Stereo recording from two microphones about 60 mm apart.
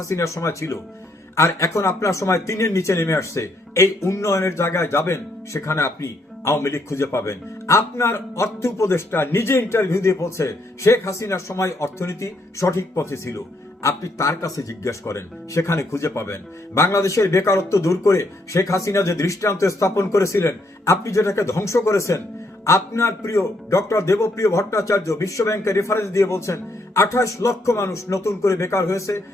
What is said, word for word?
হাসিনার সময় ছিল, আর এখন আপনার সময় তিনের নিচে নেমে আসছে। এই উন্নয়নের জায়গায় যাবেন, সেখানে আপনি আওয়ামী লীগ খুঁজে পাবেন। আপনার অর্থ উপদেষ্টা নিজে ইন্টারভিউ দিয়ে বলছে শেখ হাসিনার সময় অর্থনীতি সঠিক পথে ছিল। আপনি তার কাছে জিজ্ঞেস করেন, সেখানে খুঁজে পাবেন। বাংলাদেশের বেকারত্ব দূর করে শেখ হাসিনা যে দৃষ্টান্ত স্থাপন করেছিলেন, আপনি যেটাকে ধ্বংস করেছেন। আপনার প্রিয় ডক্টর দেবপ্রিয় ভট্টাচার্য বিশ্ব ব্যাংকের রেফারেন্স দিয়ে বলছেন আঠাশ লক্ষ মানুষ নতুন করে বেকার হয়েছে।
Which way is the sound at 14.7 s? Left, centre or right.
Left.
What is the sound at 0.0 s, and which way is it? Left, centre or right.
Speech, left.